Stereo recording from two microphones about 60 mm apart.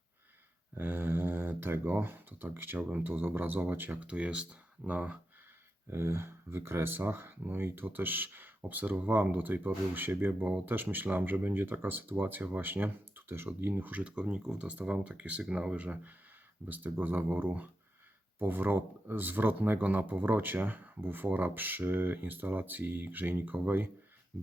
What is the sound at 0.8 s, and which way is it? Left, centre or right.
Speech, right.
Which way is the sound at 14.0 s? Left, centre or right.
Centre.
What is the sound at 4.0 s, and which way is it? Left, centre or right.
Speech, centre.